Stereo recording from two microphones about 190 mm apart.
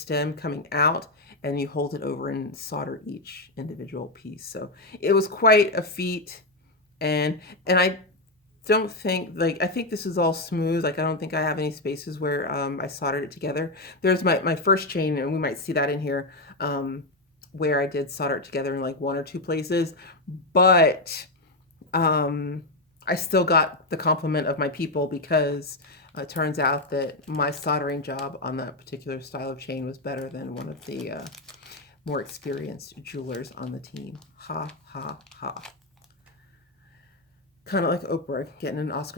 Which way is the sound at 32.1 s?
60° left (ahead or behind).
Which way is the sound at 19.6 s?
55° left (ahead or behind).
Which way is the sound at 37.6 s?
55° left (ahead or behind).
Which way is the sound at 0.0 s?
55° left (ahead or behind).